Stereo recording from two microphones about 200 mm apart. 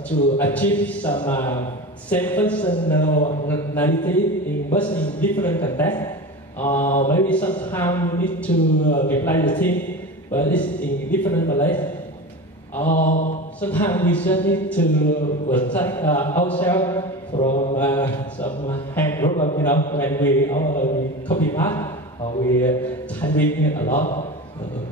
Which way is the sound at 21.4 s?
10° left (ahead or behind).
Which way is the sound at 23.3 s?
10° left (ahead or behind).